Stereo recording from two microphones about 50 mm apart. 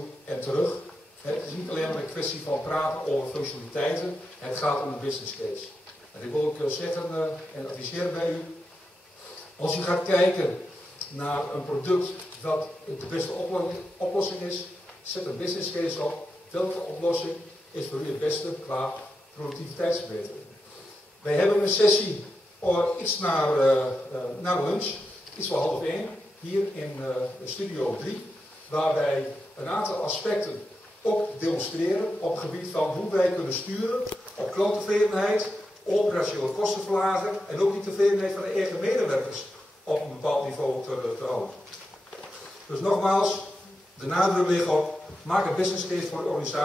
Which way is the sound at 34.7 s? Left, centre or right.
Centre.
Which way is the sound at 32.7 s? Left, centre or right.
Centre.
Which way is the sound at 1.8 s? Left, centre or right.
Centre.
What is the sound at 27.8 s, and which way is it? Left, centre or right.
Speech, left.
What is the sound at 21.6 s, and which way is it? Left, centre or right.
A man's voice, left.